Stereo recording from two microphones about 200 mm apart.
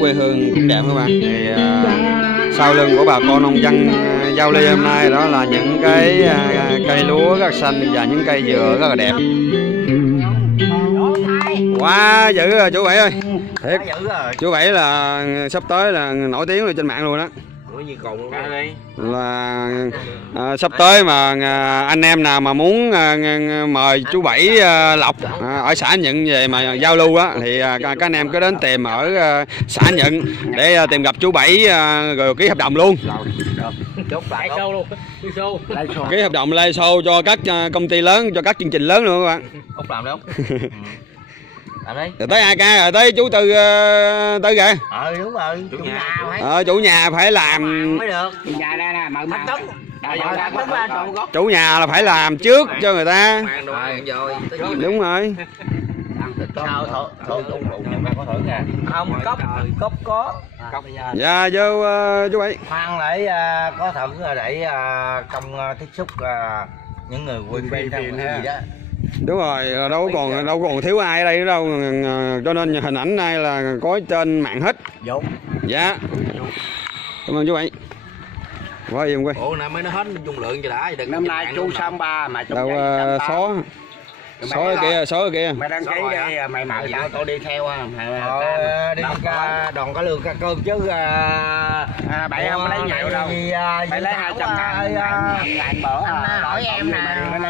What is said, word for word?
Quê hương cũng đẹp các bạn. Thì uh, sau lưng của bà con nông dân uh, Giao Ly hôm nay đó là những cái uh, cây lúa rất xanh và những cây dừa rất là đẹp. Quá dữ rồi chú Bảy ơi. Thiệt. Chú Bảy là sắp tới là nổi tiếng rồi trên mạng luôn đó. Là à, sắp tới mà à, anh em nào mà muốn à, mời chú Bảy à, Lộc à, ở xã Nhận về mà giao lưu á thì à, các anh em cứ đến tìm ở à, xã Nhận để à, tìm gặp chú Bảy à, rồi ký hợp đồng luôn. Ký hợp đồng live show cho các à, công ty lớn, cho các chương trình lớn luôn các bạn. Úc làm được không? Rồi tới a ca rồi tới chú Tư uh, Tư kìa. Ờ đúng rồi, chủ nhà phải. Ờ chủ nhà phải làm mới được. Chủ nhà đây nè, mời Bách Tấn. Chủ nhà là phải làm trước cho người ta. Đúng rồi. Không, cốc cốc có. Dạ vô uh, chú Bảy. Khoan lại uh, có thử để uh, công uh, tiếp xúc uh, những người quên bên gì đó. Đúng rồi, đâu còn đâu còn thiếu ai ở đây nữa đâu, cho nên hình ảnh này là có trên mạng hết. Đúng. Dạ. Cảm ơn chú Bảy. Quá im quay. Ủa năm mới nó hết dung lượng cho đã, đừng năm nay chú sáu ba mà đâu uh, xó. Xó kia, xó kia. Mày đăng ký đi, mày mạo dạ tôi đi theo à. Ờ, đi đoàn có lương cơm chứ bảy không lấy nhiều đâu. Mày lấy hai trăm ngàn ngàn bữa. Anh hỏi em nè.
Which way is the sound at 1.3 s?
20° right (ahead or behind).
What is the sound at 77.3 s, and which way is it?
A man's voice, 25° right (ahead or behind).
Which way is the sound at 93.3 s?
15° right (ahead or behind).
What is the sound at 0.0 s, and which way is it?
Speech, 35° right (ahead or behind).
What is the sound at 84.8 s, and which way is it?
Speech, 20° right (ahead or behind).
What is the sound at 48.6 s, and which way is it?
Speech, 25° left (ahead or behind).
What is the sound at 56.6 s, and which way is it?
Speech, 15° right (ahead or behind).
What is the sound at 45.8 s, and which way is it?
Speech, 15° right (ahead or behind).